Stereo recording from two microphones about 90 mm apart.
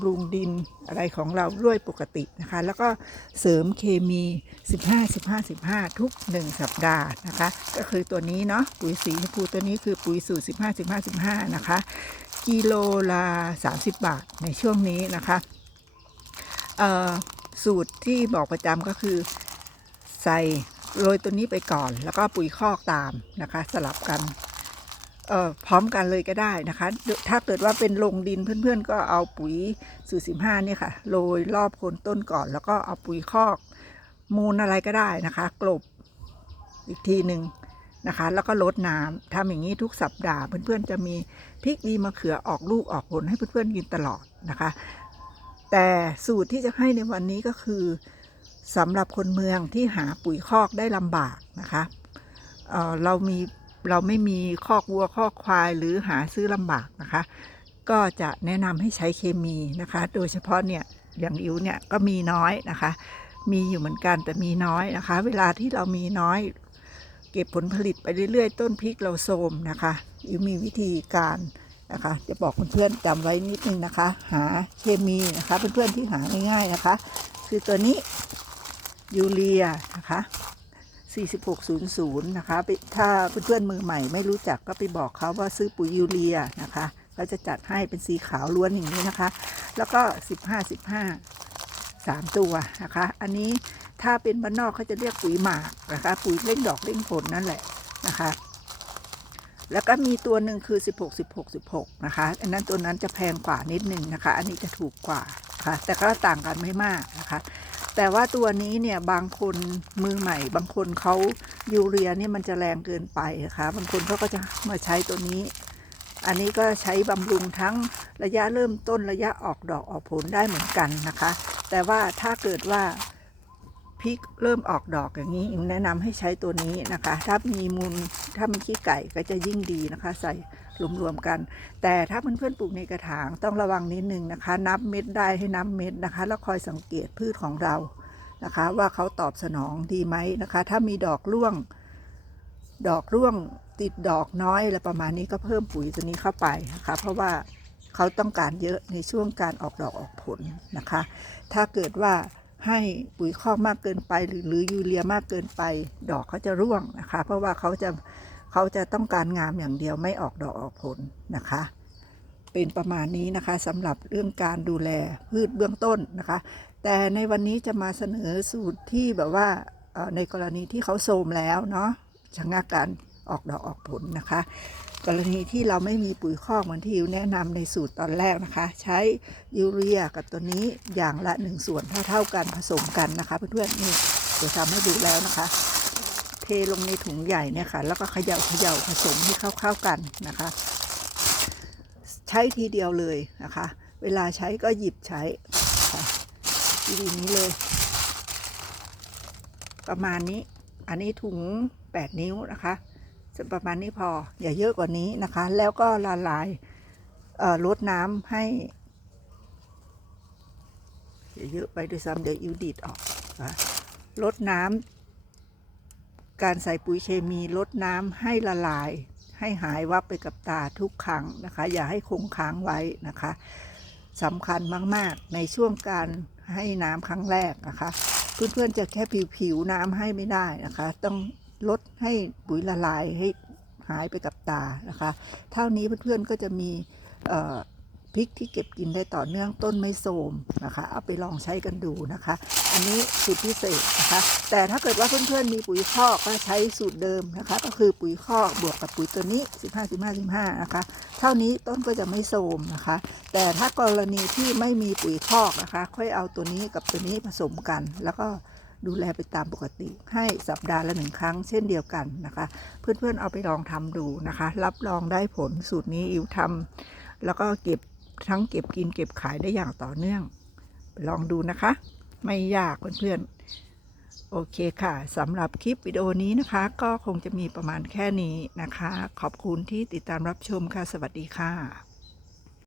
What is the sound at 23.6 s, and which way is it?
Speech, 20° right (ahead or behind).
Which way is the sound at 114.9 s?
45° right (ahead or behind).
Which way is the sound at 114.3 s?
30° right (ahead or behind).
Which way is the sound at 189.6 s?
40° right (ahead or behind).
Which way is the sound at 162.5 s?
70° right (ahead or behind).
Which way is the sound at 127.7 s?
10° right (ahead or behind).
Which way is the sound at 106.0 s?
20° right (ahead or behind).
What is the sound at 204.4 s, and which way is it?
Speech, 40° right (ahead or behind).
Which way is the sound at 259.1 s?
40° right (ahead or behind).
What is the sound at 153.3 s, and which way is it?
Speech, 45° right (ahead or behind).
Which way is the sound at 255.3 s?
25° right (ahead or behind).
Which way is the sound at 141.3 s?
45° right (ahead or behind).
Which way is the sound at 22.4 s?
5° right (ahead or behind).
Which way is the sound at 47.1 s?
30° right (ahead or behind).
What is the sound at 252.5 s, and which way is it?
Speech, 30° right (ahead or behind).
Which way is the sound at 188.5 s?
50° right (ahead or behind).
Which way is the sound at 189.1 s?
55° right (ahead or behind).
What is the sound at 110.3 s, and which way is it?
Speech, 20° right (ahead or behind).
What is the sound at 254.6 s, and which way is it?
Speech, 45° right (ahead or behind).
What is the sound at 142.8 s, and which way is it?
Speech, 55° right (ahead or behind).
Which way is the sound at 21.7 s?
35° right (ahead or behind).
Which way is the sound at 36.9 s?
25° right (ahead or behind).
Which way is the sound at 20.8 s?
35° right (ahead or behind).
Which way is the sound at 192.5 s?
40° right (ahead or behind).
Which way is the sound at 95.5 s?
40° right (ahead or behind).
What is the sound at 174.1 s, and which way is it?
Speech, 75° right (ahead or behind).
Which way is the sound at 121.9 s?
30° right (ahead or behind).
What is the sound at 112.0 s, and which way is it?
Speech, 25° right (ahead or behind).